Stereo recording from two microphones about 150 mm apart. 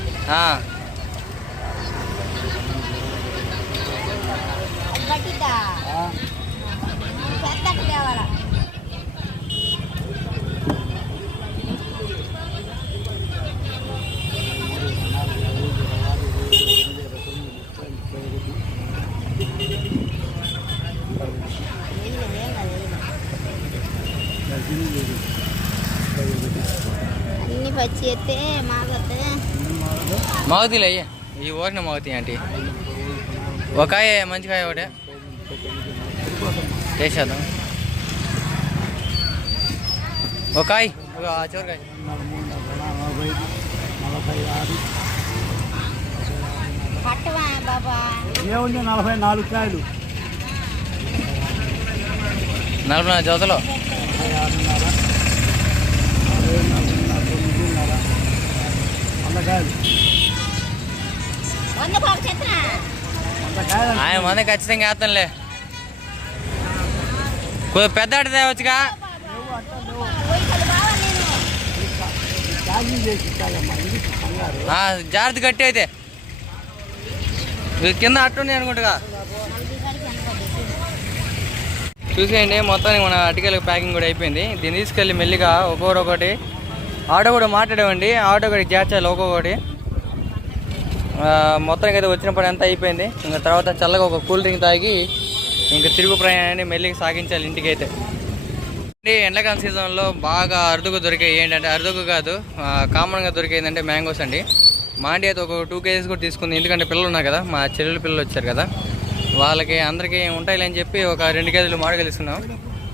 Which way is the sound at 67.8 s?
5° right (ahead or behind).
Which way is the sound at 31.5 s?
5° right (ahead or behind).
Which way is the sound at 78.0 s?
15° right (ahead or behind).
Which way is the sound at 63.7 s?
5° left (ahead or behind).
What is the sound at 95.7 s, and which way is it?
Speech, 5° right (ahead or behind).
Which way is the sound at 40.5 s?
10° left (ahead or behind).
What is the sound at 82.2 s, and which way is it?
Speech, centre (ahead or behind).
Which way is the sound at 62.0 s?
45° left (ahead or behind).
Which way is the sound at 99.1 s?
5° right (ahead or behind).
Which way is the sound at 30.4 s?
30° right (ahead or behind).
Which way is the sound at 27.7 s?
40° left (ahead or behind).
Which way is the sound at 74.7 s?
Centre (ahead or behind).